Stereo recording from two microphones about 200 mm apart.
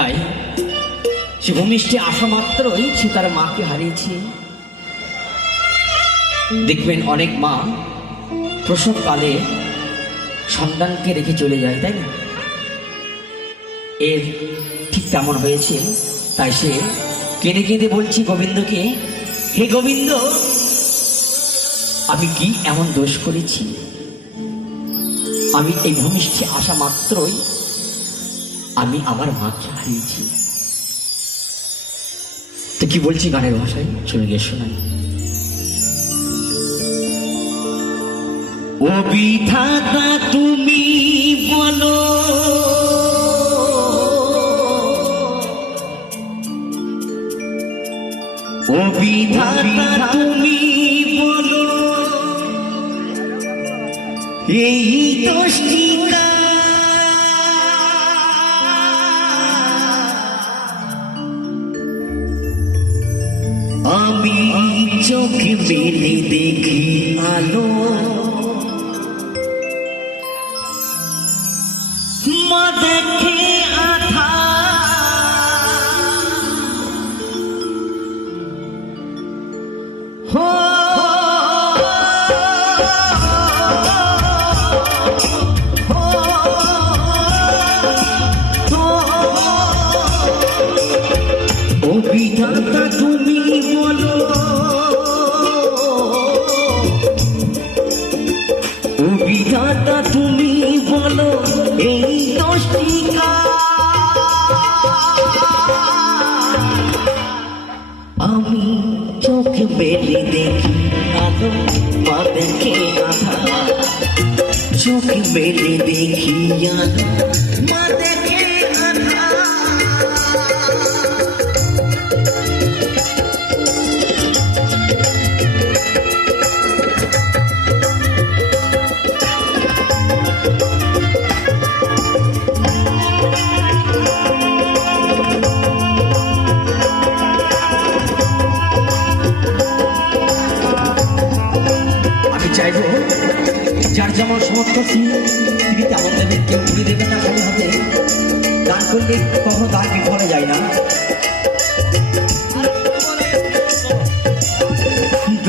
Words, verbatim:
শুভমিষ্টি আসা মাত্রই সে তার মাকে হারিয়েছে। দেখবেন অনেক মা প্রসবকালে সন্তানকে রেখে চলে যায়, তাই না? এর ঠিক তেমন হয়েছে। তাই সে কেঁদে কেঁদে বলছি গোবিন্দকে, হে গোবিন্দ, আমি কি এমন দোষ করেছি? আমি এই ভূমিষ্ঠে আসা মাত্রই আমি আমার মাকে হারিয়েছি। তো কি বলছি গানের ভাষায়, চলে গিয়ে শোনাই। ও বিধাতা তুমি বলো, ও বিধাতা তুমি বলো, এই দোষটি আমি চোখে মেলে দেখি আলো, মা দেখে আধা, হো ও বিধাতা তুমি বলো, ও বিধাতা তুমি বলো, এই দোষটি আমি চোখ মেলে দেখি আলো, মা দেখে আধা, চোখ মেলে দেখি আলো, মা দেখে আধা। যার যেমন সমর্থ তিনি তেমন দেবেন, কেউ তুলে দেবেন না খালি হাতে। দান করলে কখনো দান বিফলে যায় না।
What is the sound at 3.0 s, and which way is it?
A woman's voice, 30° right (ahead or behind).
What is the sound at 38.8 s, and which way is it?
Speech, 30° right (ahead or behind).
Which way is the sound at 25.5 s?
30° right (ahead or behind).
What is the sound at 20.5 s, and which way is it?
Music, 30° right (ahead or behind).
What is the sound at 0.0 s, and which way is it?
Music, 30° right (ahead or behind).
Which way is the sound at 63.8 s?
40° right (ahead or behind).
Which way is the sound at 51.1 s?
35° right (ahead or behind).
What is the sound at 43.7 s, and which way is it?
Music, 30° right (ahead or behind).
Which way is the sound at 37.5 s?
35° right (ahead or behind).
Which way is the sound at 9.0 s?
30° right (ahead or behind).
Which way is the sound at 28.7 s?
30° right (ahead or behind).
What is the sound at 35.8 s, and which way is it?
Music, 35° right (ahead or behind).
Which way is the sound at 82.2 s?
5° right (ahead or behind).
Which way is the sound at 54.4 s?
40° right (ahead or behind).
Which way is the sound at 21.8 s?
25° right (ahead or behind).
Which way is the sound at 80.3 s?
25° right (ahead or behind).